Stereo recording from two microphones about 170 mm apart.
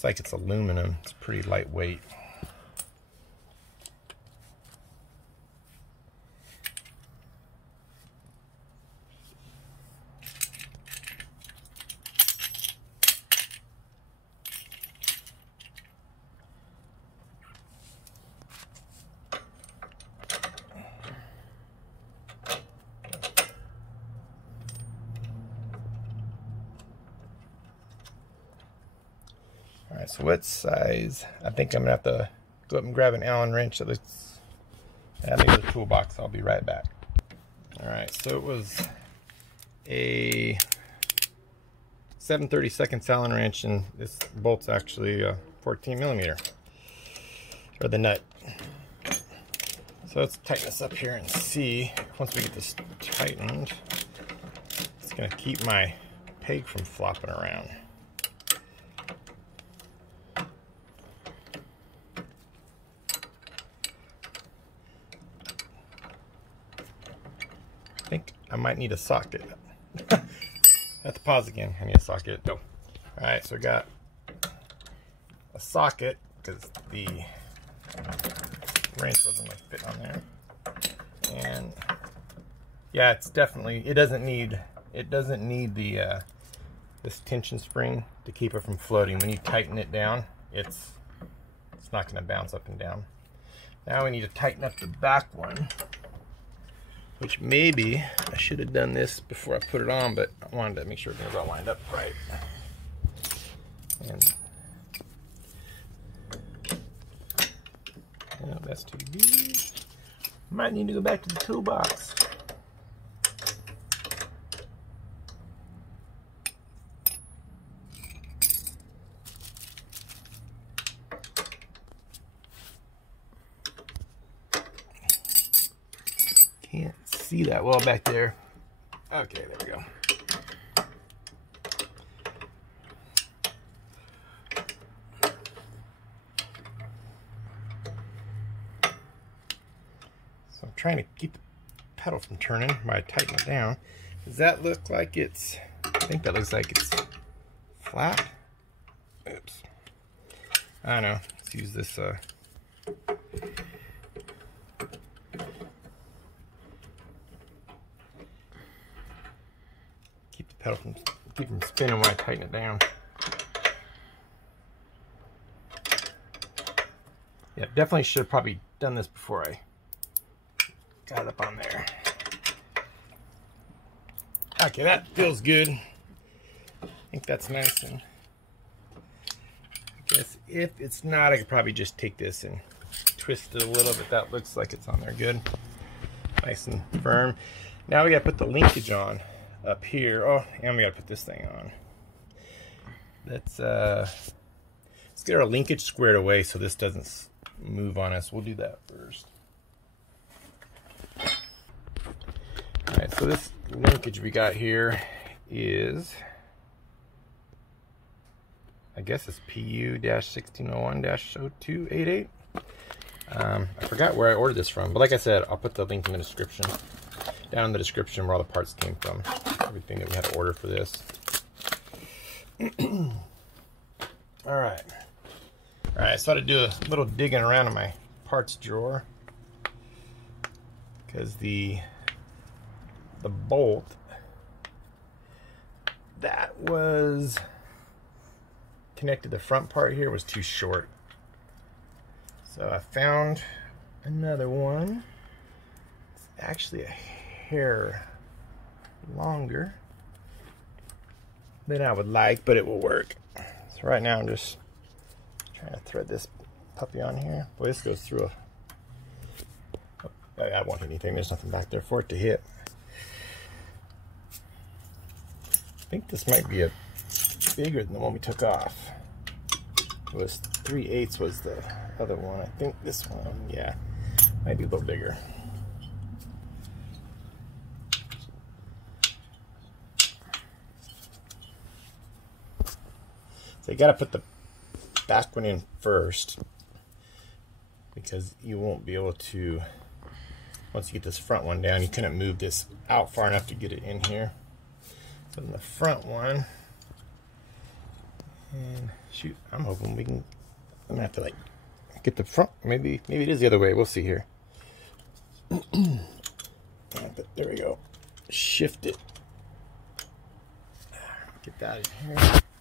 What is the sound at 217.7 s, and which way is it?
Speech, 35° left (ahead or behind).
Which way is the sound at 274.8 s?
40° left (ahead or behind).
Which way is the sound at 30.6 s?
35° left (ahead or behind).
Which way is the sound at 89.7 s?
30° left (ahead or behind).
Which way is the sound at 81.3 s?
35° left (ahead or behind).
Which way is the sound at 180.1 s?
70° left (ahead or behind).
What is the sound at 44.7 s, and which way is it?
Speech, 40° left (ahead or behind).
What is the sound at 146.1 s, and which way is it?
Stir, 40° left (ahead or behind).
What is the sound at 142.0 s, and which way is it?
Speech, 45° left (ahead or behind).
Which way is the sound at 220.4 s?
35° left (ahead or behind).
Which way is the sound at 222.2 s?
45° left (ahead or behind).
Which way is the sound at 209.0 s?
10° left (ahead or behind).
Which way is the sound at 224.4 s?
20° left (ahead or behind).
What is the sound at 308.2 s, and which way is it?
Speech, 60° left (ahead or behind).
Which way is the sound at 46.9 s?
40° left (ahead or behind).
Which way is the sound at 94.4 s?
20° left (ahead or behind).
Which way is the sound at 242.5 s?
50° left (ahead or behind).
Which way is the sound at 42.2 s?
45° left (ahead or behind).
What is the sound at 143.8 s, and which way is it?
Speech, 65° left (ahead or behind).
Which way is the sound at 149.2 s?
40° left (ahead or behind).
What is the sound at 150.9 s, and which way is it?
Speech, 55° left (ahead or behind).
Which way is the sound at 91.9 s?
30° left (ahead or behind).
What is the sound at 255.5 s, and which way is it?
Speech, 20° left (ahead or behind).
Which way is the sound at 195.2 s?
45° left (ahead or behind).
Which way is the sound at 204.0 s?
20° left (ahead or behind).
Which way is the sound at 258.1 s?
60° left (ahead or behind).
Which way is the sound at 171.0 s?
15° left (ahead or behind).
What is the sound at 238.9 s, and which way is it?
Speech, 40° left (ahead or behind).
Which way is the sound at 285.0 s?
40° left (ahead or behind).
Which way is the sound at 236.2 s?
45° left (ahead or behind).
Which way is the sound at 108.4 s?
35° left (ahead or behind).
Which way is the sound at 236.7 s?
40° left (ahead or behind).